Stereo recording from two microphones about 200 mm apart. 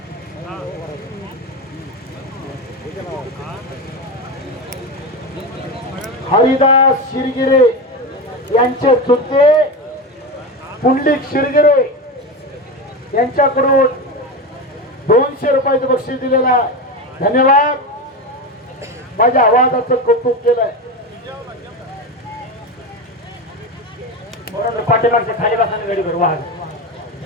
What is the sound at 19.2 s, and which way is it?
Speech, 45° left (ahead or behind).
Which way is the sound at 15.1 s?
45° left (ahead or behind).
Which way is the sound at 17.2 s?
45° left (ahead or behind).